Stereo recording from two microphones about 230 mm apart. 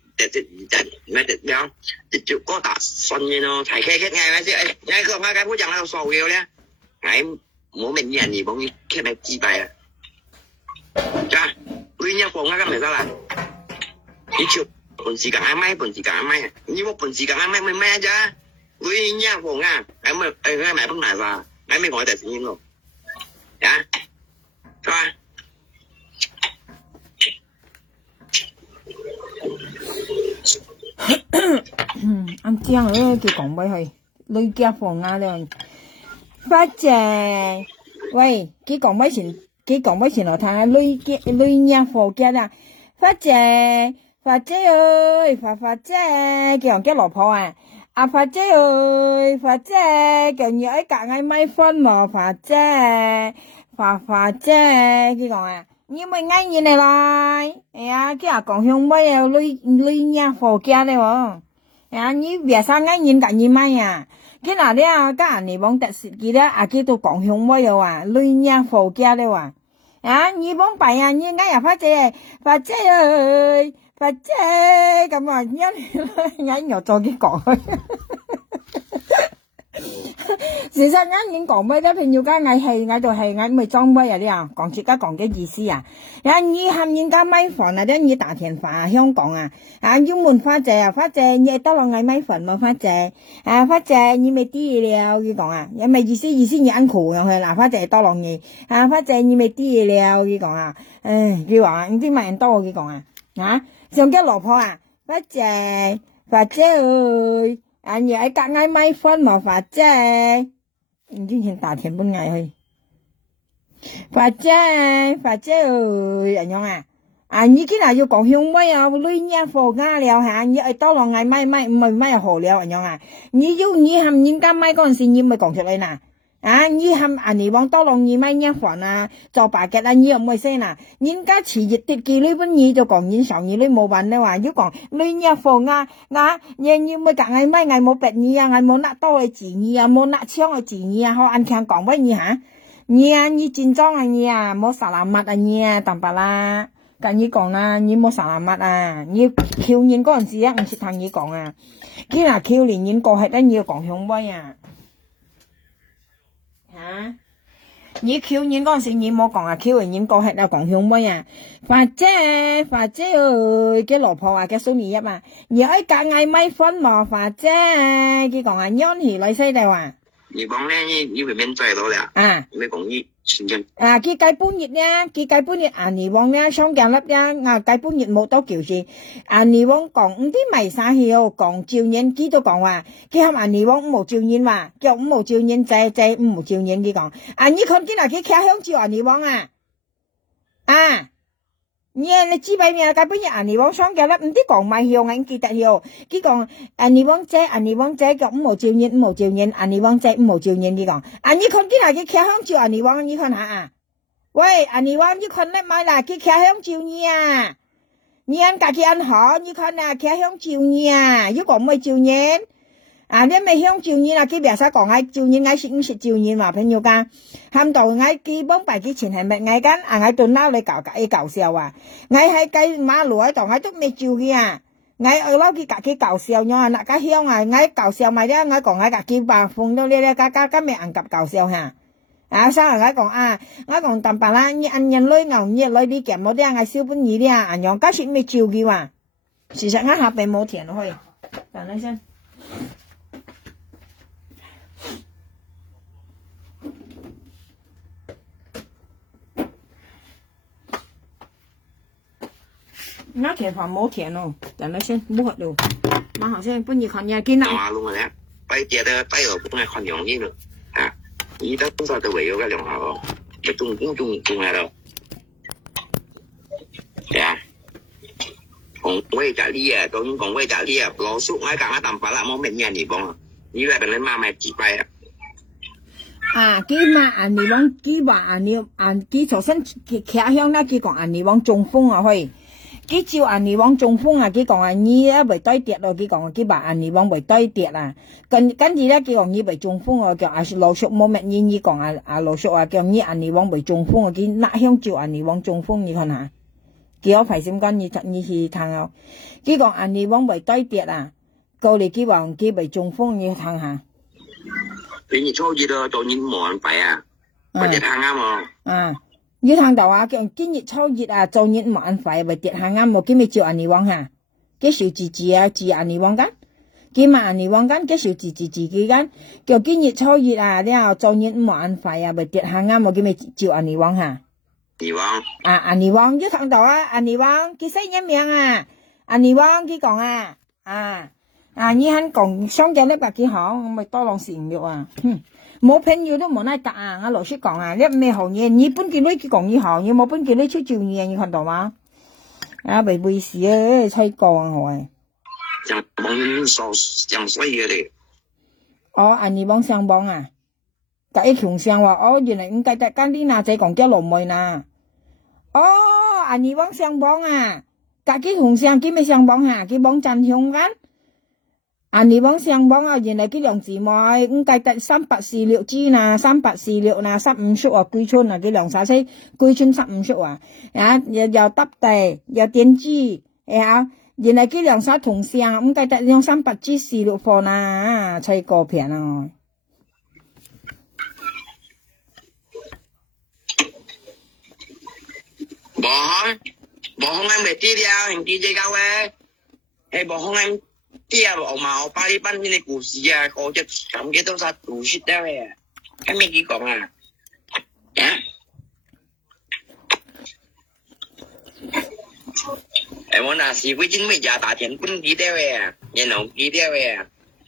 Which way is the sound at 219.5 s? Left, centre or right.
Centre.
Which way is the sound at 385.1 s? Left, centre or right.
Centre.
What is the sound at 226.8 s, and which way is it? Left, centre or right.
Speech, right.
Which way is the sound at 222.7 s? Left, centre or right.
Right.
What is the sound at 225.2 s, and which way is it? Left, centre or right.
Speech, right.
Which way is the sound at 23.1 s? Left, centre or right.
Centre.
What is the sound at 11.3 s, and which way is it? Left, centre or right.
A man's voice, centre.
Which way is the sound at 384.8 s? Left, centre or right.
Centre.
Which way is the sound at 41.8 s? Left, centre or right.
Right.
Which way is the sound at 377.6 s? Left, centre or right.
Right.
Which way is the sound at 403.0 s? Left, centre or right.
Centre.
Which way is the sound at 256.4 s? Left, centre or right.
Right.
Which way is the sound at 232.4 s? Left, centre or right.
Right.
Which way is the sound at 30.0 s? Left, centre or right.
Centre.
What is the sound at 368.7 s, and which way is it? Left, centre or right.
Speech, right.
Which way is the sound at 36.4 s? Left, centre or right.
Centre.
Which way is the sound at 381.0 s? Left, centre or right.
Centre.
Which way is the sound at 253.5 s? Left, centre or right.
Centre.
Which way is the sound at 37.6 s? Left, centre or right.
Centre.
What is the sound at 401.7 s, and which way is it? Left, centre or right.
Tick-tock, centre.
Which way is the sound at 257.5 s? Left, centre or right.
Centre.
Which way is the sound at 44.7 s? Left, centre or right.
Centre.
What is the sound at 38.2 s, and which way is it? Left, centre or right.
Speech, right.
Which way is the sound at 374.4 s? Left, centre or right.
Right.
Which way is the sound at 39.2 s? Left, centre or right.
Left.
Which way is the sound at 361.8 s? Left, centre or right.
Right.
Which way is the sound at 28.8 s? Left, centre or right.
Centre.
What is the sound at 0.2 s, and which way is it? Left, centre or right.
A man's voice, centre.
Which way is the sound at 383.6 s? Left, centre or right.
Centre.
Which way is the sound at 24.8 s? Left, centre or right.
Centre.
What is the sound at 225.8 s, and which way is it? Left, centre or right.
A woman's voice, centre.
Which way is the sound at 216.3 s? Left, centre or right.
Right.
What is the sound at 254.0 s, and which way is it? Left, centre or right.
Speech, right.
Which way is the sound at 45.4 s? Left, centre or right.
Right.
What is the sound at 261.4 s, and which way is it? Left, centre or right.
A man's voice, centre.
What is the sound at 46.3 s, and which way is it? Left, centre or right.
Speech, centre.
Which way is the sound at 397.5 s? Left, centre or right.
Centre.